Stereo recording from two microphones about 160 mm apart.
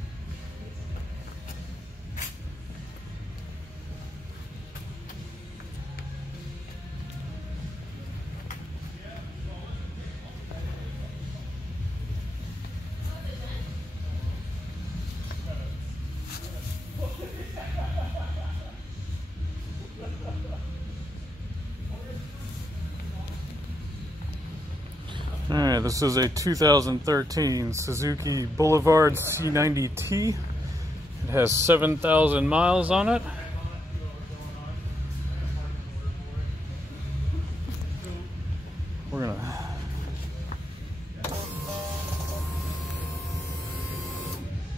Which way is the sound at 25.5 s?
25° right (ahead or behind).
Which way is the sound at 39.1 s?
15° right (ahead or behind).